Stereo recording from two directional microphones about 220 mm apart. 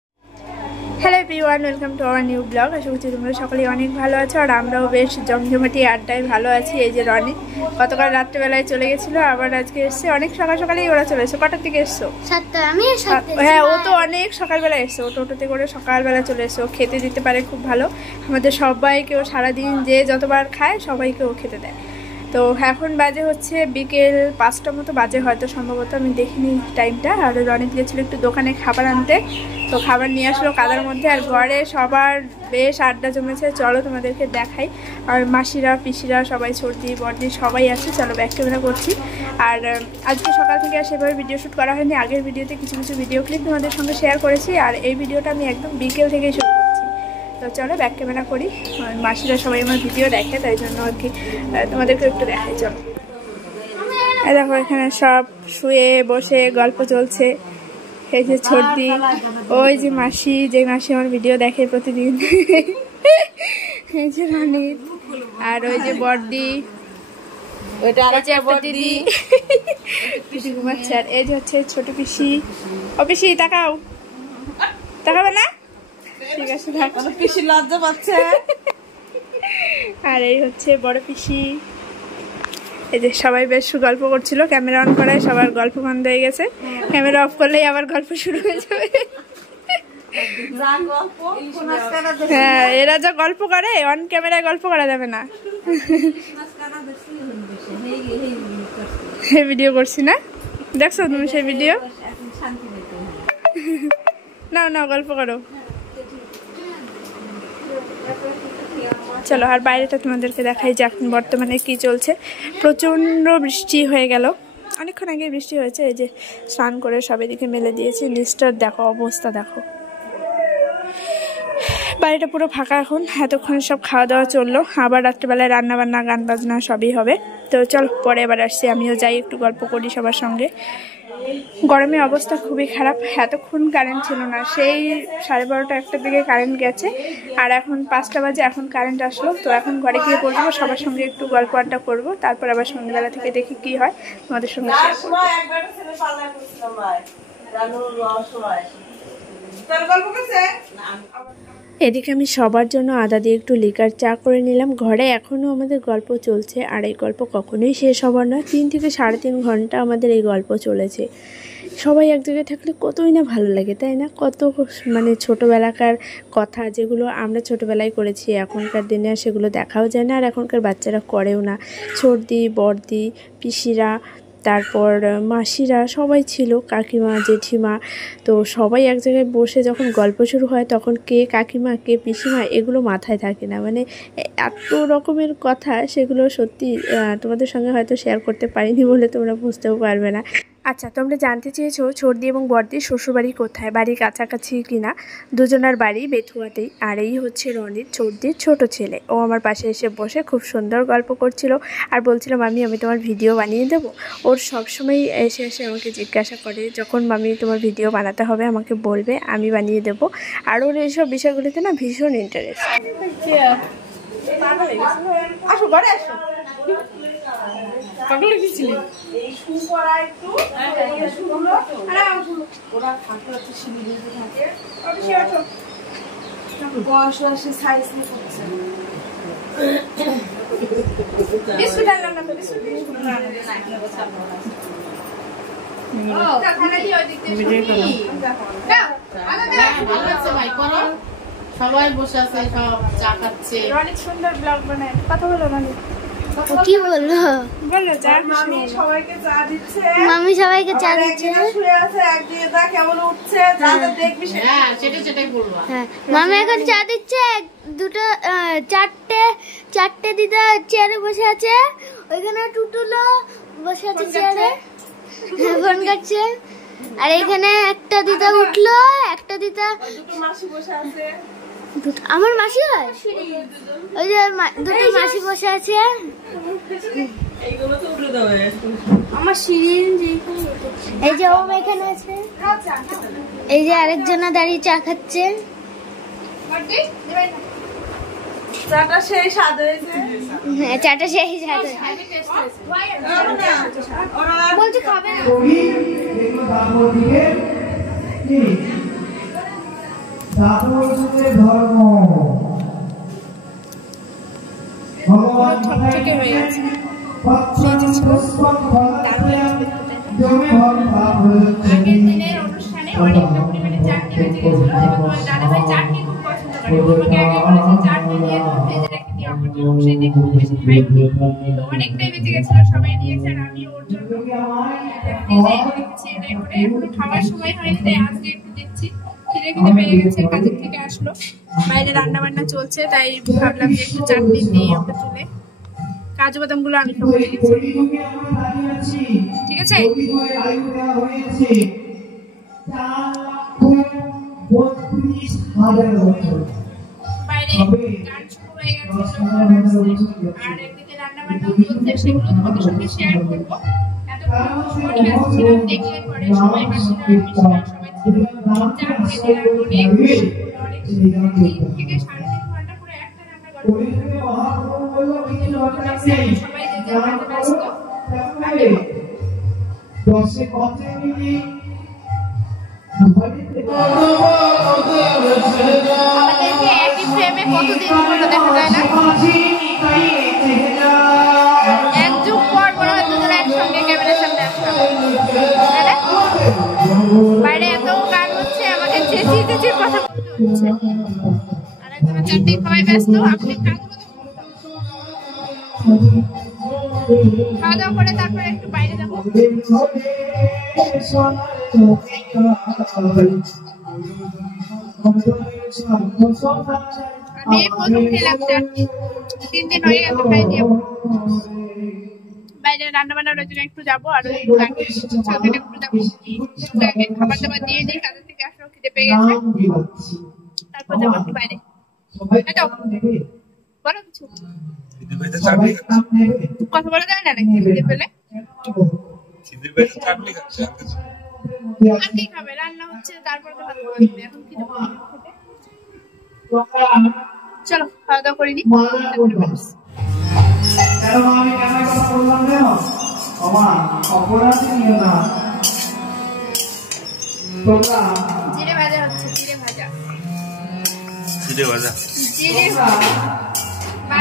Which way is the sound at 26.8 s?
5° left (ahead or behind).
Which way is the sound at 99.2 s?
15° right (ahead or behind).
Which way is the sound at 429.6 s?
20° right (ahead or behind).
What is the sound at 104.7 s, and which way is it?
A woman's voice, 15° left (ahead or behind).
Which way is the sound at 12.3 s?
15° right (ahead or behind).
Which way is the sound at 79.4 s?
30° left (ahead or behind).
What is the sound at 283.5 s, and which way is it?
A child's voice, centre (ahead or behind).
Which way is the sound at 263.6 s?
10° left (ahead or behind).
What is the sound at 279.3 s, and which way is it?
A woman's voice, 15° right (ahead or behind).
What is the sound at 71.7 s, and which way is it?
A woman's voice, 10° left (ahead or behind).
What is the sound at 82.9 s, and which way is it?
Speech, 5° right (ahead or behind).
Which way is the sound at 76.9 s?
30° right (ahead or behind).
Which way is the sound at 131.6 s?
Centre (ahead or behind).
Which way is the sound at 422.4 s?
5° left (ahead or behind).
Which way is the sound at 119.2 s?
60° left (ahead or behind).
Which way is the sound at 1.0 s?
Centre (ahead or behind).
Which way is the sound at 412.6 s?
5° left (ahead or behind).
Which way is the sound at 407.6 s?
5° left (ahead or behind).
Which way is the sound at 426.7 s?
Centre (ahead or behind).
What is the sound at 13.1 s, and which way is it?
A woman's voice, 5° left (ahead or behind).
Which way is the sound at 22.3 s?
Centre (ahead or behind).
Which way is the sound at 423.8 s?
5° left (ahead or behind).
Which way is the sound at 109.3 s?
Centre (ahead or behind).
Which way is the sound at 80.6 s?
20° left (ahead or behind).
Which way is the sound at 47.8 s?
Centre (ahead or behind).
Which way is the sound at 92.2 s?
10° right (ahead or behind).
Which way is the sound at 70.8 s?
15° left (ahead or behind).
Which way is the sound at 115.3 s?
15° left (ahead or behind).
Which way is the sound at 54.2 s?
10° right (ahead or behind).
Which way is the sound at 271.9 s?
10° right (ahead or behind).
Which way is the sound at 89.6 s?
5° right (ahead or behind).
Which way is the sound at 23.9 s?
Centre (ahead or behind).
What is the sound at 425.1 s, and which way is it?
A man's voice, 20° right (ahead or behind).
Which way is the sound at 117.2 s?
15° left (ahead or behind).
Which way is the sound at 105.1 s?
Centre (ahead or behind).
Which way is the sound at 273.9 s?
5° left (ahead or behind).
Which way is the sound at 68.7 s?
5° left (ahead or behind).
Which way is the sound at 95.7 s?
15° right (ahead or behind).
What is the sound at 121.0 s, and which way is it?
Speech, 10° right (ahead or behind).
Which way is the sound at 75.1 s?
10° left (ahead or behind).